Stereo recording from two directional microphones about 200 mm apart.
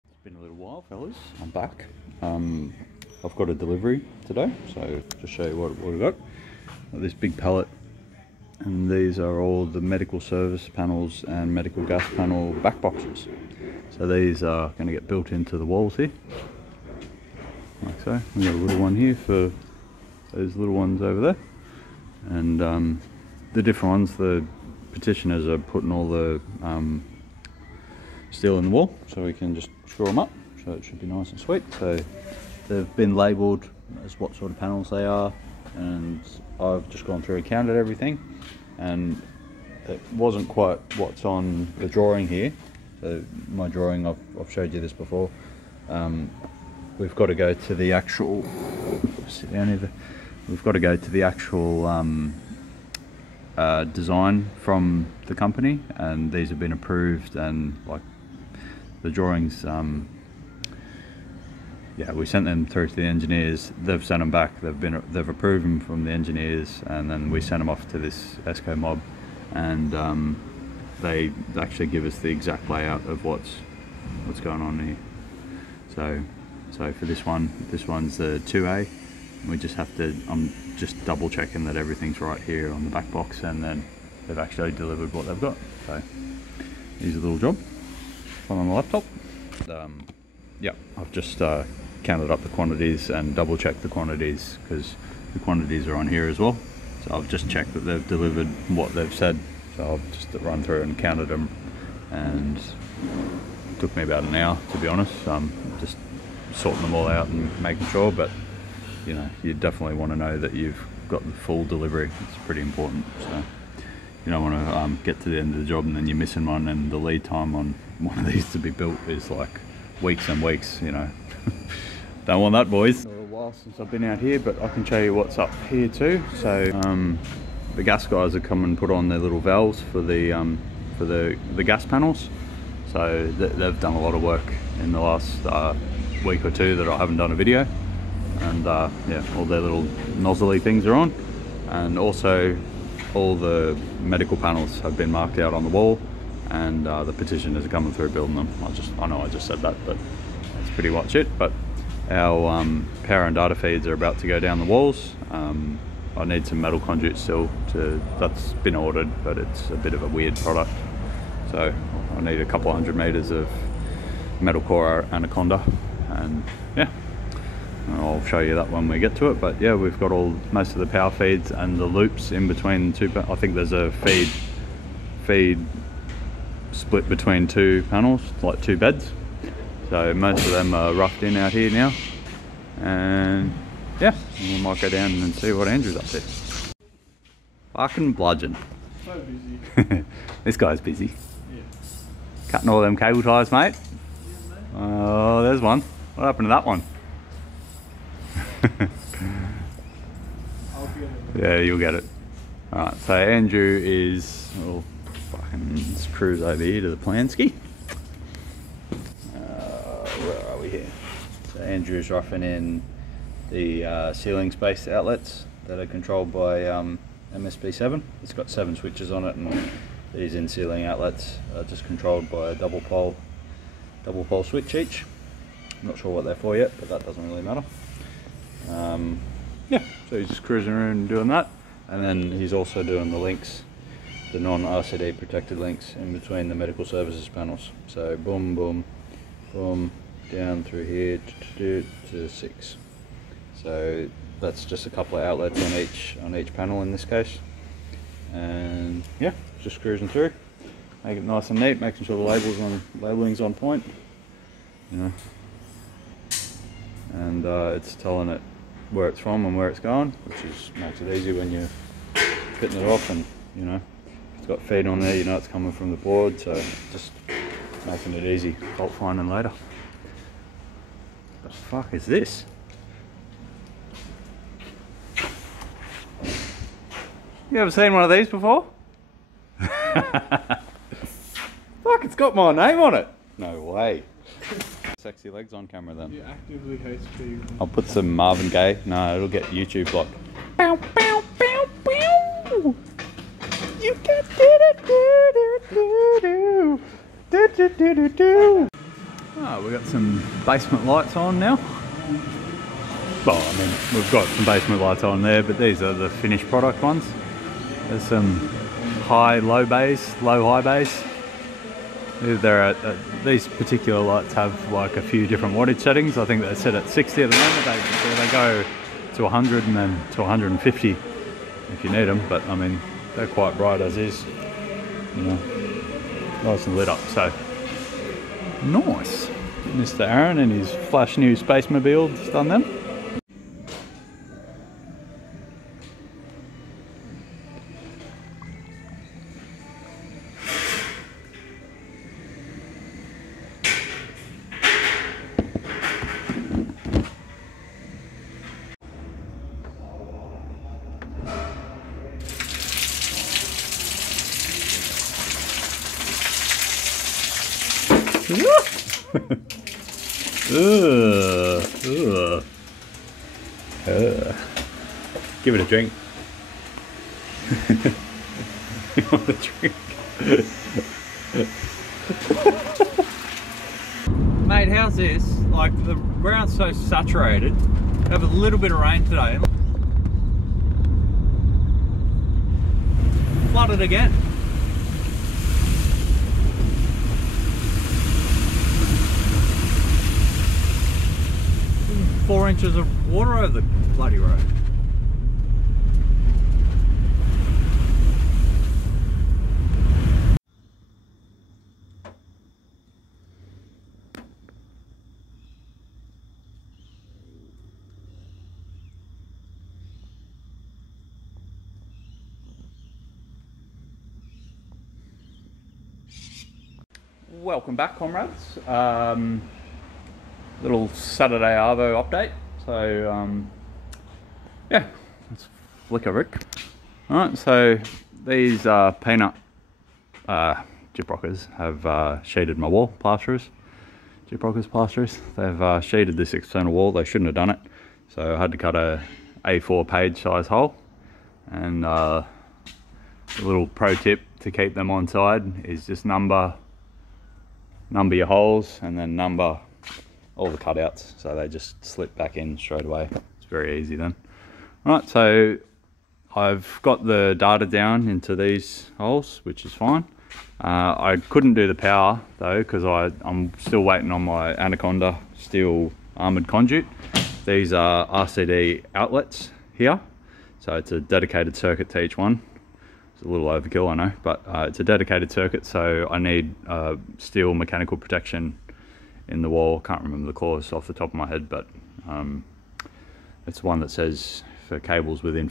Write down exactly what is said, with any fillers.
It's been a little while, fellas. I'm back. Um, I've got a delivery today, so to show you what, what we've got. got. This big pallet, and these are all the medical service panels and medical gas panel back boxes. So these are going to get built into the walls here, like so. We've got a little one here for those little ones over there, and um, the different ones, the petitioners are putting all the um, steel in the wall, so we can just screw them up, so it should be nice and sweet. So they've been labelled as what sort of panels they are, and I've just gone through and counted everything, and it wasn't quite what's on the drawing here. So my drawing, I've, I've showed you this before. Um, we've got to go to the actual, sit down here, we've got to go to the actual um, uh, design from the company, and these have been approved, and like the drawings, um, yeah, we sent them through to the engineers. They've sent them back. They've been they've approved them from the engineers, and then we sent them off to this Esco mob, and um, they actually give us the exact layout of what's what's going on here. So, so for this one, this one's the two A. We just have to. I'm just double checking that everything's right here on the back box, and then they've actually delivered what they've got. So, here's a little job on the laptop. Um, yeah, I've just uh, counted up the quantities and double checked the quantities, because the quantities are on here as well. So I've just checked that they've delivered what they've said. So I've just run through and counted them, and it took me about an hour, to be honest. Um, just sorting them all out and making sure, but you know, you definitely want to know that you've got the full delivery. It's pretty important. So you don't want to um, get to the end of the job and then you're missing one, and the lead time on one of these to be built is like weeks and weeks, you know. Don't want that, boys. A little while since I've been out here, but I can show you what's up here too. So um, the gas guys have come and put on their little valves for the um, for the the gas panels. So th they've done a lot of work in the last uh, week or two that I haven't done a video, and uh, yeah, all their little nozzly things are on, and also all the medical panels have been marked out on the wall, and uh, the petitioners are coming through building them. I just I know I just said that, but that's pretty much it. But our um, power and data feeds are about to go down the walls. Um, I need some metal conduit still to, that's been ordered, but it's a bit of a weird product. So I need a couple hundred meters of metal core anaconda, and yeah, I'll show you that when we get to it. But yeah, we've got all most of the power feeds and the loops in between two. I think there's a feed feed split between two panels, like two beds. So most of them are roughed in out here now, and yeah, we might go down and see what Andrew's up to. Fucking bludgeon. So busy. This guy's busy. Yeah. Cutting all them cable ties, mate. Yeah, mate. Oh, there's one. What happened to that one? I'll get it. Yeah, you'll get it. Alright, so Andrew is, oh, fucking, let's cruise over here to the Plansky. Uh, where are we here? So Andrew's roughing in the uh, ceiling space outlets that are controlled by um, M S B seven. It's got seven switches on it, and these in ceiling outlets are just controlled by a double pole, double pole switch each. I'm not sure what they're for yet, but that doesn't really matter. Um, yeah, so he's just cruising around and doing that, and then he's also doing the links, the non-R C D protected links in between the medical services panels. So boom, boom, boom, down through here to, to six. So that's just a couple of outlets on each on each panel in this case, and yeah, just cruising through, make it nice and neat, making sure the labels on labelling's on point, you know, and uh, it's telling it where it's from and where it's going, which is makes it easy when you're fitting it off, and you know, it's got feed on there, you know it's coming from the board, so just making it easy fault finding later. What the fuck is this? You ever seen one of these before? Fuck, it's got my name on it. No way. Sexy legs on camera then. You actively H P. I'll put some Marvin Gaye. No, it'll get YouTube blocked. Bow, bow, bow, bow. You can get it. Do, do, do, do, do, do, do, do. Oh, we've got some basement lights on now. Well, I mean, we've got some basement lights on there, but these are the finished product ones. There's some high, low bays, low, high bays. They're at, uh, these particular lights have like a few different wattage settings. I think they're set at sixty at the moment. They, they go to one hundred and then to one hundred fifty if you need them. But I mean, they're quite bright as is. You know, nice and lit up. So nice. Mister Aaron and his flash new Spacemobile just done them. Ugh, ugh. Ugh. Give it a drink. You want a drink? Mate, how's this? Like, the ground's so saturated. We have a little bit of rain today. Flooded again. Four inches of water over the bloody road. Welcome back, comrades. Um, little Saturday Arvo update. So um, yeah, let's flick a Rick. Alright, so these uh, peanut uh, gyprockers have uh, sheeted my wall, plasterers. Gyprockers, plasterers. They've uh, sheeted this external wall. They shouldn't have done it. So I had to cut a A four page size hole. And uh, a little pro tip to keep them on side is just number number your holes and then number all the cutouts, so they just slip back in straight away. It's very easy then. Right, so I've got the data down into these holes, which is fine. Uh, I couldn't do the power though, because I'm still waiting on my Anaconda steel armoured conduit. These are R C D outlets here, so it's a dedicated circuit to each one. It's a little overkill, I know, but uh, it's a dedicated circuit, so I need uh, steel mechanical protection in the wall. Can't remember the clause off the top of my head, but um, it's one that says for cables within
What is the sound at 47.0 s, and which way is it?
Speech, 5° left (ahead or behind).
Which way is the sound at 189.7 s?
10° left (ahead or behind).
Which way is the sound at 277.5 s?
10° left (ahead or behind).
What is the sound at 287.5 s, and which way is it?
Speech, 5° left (ahead or behind).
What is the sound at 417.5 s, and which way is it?
Speech, 5° left (ahead or behind).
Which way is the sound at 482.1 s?
10° left (ahead or behind).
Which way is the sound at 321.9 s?
10° left (ahead or behind).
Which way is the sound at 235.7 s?
5° left (ahead or behind).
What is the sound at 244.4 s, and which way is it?
Speech, 5° left (ahead or behind).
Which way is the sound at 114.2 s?
10° left (ahead or behind).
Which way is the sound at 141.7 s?
15° left (ahead or behind).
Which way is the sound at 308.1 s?
10° left (ahead or behind).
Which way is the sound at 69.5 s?
10° left (ahead or behind).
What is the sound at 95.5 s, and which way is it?
Speech, 5° left (ahead or behind).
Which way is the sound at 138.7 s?
10° left (ahead or behind).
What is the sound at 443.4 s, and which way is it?
Speech, 5° left (ahead or behind).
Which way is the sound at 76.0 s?
10° left (ahead or behind).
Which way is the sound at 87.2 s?
5° left (ahead or behind).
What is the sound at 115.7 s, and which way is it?
Speech, 10° left (ahead or behind).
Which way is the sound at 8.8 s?
5° left (ahead or behind).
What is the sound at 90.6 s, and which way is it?
Speech, 5° left (ahead or behind).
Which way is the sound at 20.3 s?
5° left (ahead or behind).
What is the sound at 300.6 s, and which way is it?
Speech, 10° left (ahead or behind).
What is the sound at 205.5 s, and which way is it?
Speech, 10° left (ahead or behind).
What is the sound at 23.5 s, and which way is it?
Speech, 10° left (ahead or behind).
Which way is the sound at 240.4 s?
10° left (ahead or behind).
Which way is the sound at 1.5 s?
15° left (ahead or behind).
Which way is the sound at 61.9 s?
10° left (ahead or behind).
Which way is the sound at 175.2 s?
10° left (ahead or behind).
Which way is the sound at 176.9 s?
10° left (ahead or behind).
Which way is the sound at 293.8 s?
10° left (ahead or behind).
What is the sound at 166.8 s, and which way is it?
Speech, 10° left (ahead or behind).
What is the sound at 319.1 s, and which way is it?
Speech, 10° left (ahead or behind).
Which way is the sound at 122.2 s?
10° left (ahead or behind).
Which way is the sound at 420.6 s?
10° left (ahead or behind).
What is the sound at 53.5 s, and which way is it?
Speech, 10° left (ahead or behind).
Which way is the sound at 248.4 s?
5° left (ahead or behind).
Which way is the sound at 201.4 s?
10° left (ahead or behind).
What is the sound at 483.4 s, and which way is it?
Speech, 15° left (ahead or behind).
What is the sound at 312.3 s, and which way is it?
Speech, 10° left (ahead or behind).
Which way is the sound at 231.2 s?
10° left (ahead or behind).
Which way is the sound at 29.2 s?
10° left (ahead or behind).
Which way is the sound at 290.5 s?
10° left (ahead or behind).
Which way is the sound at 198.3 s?
5° left (ahead or behind).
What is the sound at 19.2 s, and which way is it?
Speech, 35° left (ahead or behind).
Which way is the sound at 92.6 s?
10° left (ahead or behind).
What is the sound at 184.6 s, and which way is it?
Speech, 15° left (ahead or behind).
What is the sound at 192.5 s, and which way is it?
Speech, 15° left (ahead or behind).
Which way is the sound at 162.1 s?
15° left (ahead or behind).